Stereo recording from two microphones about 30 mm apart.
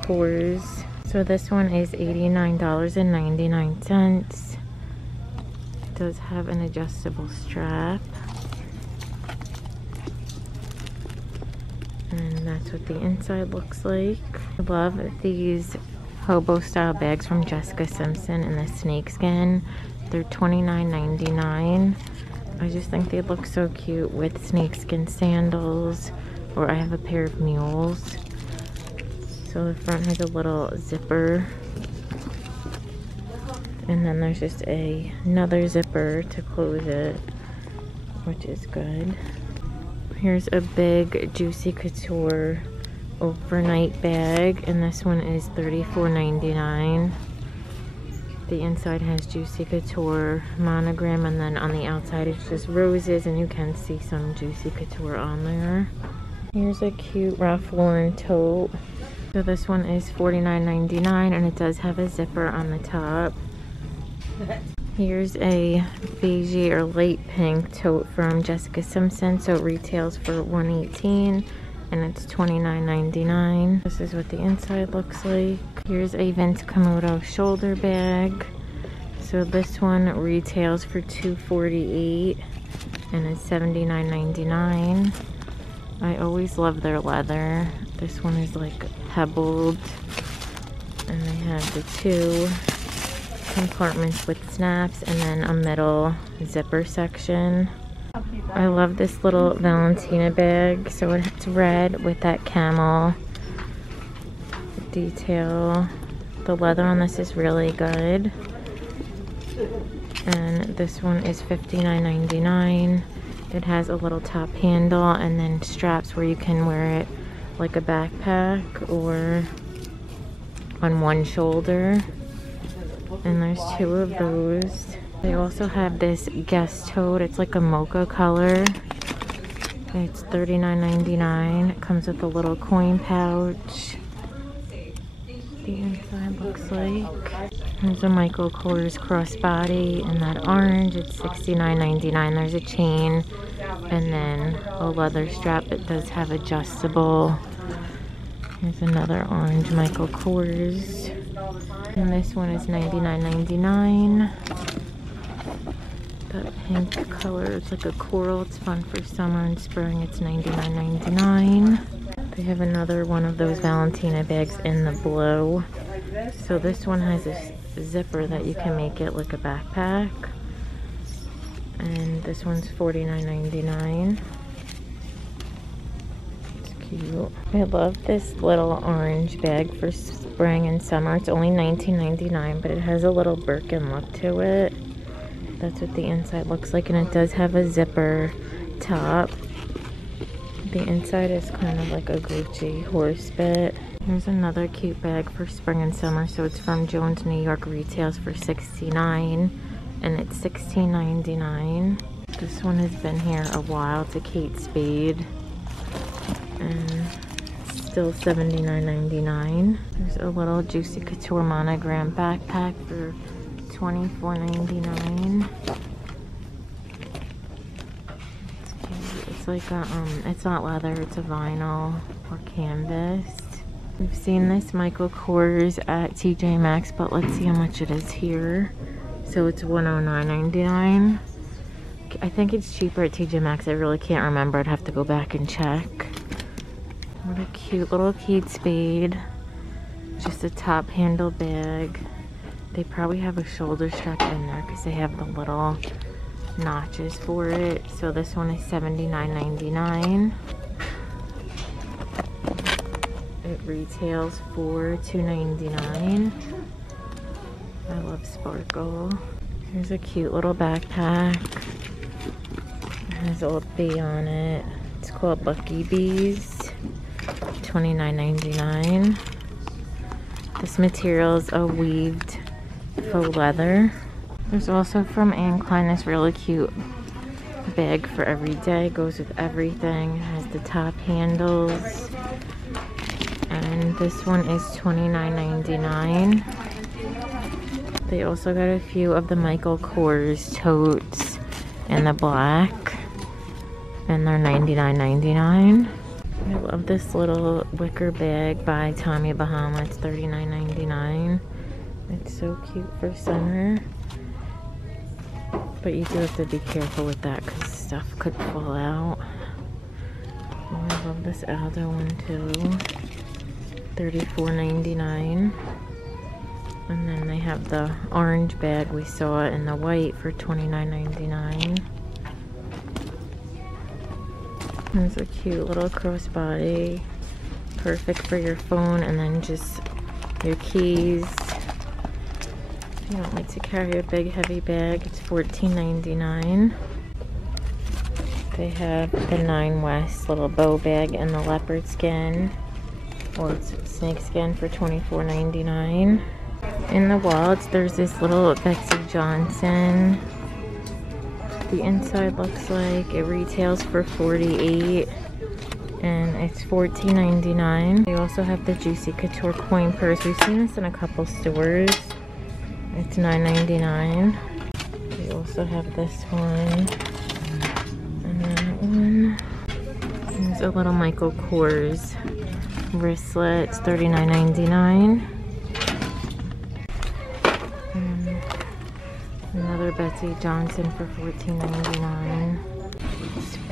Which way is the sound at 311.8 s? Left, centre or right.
Centre.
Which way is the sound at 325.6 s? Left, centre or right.
Centre.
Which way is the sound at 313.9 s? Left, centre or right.
Centre.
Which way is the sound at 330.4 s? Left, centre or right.
Centre.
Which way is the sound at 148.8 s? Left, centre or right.
Centre.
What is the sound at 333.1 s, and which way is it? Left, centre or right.
Speech, centre.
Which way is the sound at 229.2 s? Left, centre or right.
Centre.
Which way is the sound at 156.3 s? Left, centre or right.
Centre.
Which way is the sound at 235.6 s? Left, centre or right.
Centre.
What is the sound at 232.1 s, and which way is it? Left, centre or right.
Speech, centre.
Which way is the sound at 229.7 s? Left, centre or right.
Centre.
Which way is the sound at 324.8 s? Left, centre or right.
Centre.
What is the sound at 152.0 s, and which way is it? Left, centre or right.
Speech, centre.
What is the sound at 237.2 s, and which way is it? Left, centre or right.
Speech, centre.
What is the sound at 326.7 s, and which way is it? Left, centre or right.
Speech, centre.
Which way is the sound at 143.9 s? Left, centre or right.
Centre.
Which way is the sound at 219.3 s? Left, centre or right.
Centre.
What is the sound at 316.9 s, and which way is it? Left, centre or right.
Speech, centre.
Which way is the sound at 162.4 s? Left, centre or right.
Centre.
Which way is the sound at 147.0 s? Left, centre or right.
Centre.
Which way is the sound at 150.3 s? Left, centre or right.
Left.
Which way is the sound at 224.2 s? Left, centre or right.
Centre.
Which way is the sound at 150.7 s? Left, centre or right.
Centre.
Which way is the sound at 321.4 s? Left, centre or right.
Centre.